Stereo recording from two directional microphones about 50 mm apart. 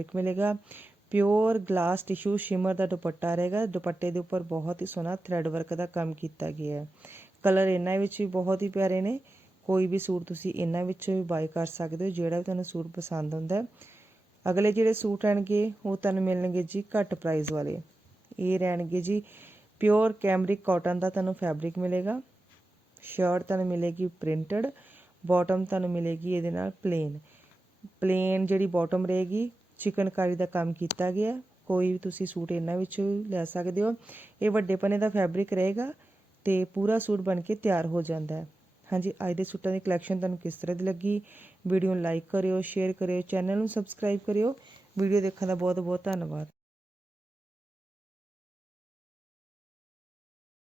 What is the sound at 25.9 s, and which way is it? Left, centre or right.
Speech, right.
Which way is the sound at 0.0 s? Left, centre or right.
Right.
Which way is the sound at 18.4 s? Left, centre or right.
Right.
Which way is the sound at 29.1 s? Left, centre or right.
Right.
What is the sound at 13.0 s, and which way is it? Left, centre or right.
Speech, right.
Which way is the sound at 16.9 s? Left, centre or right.
Right.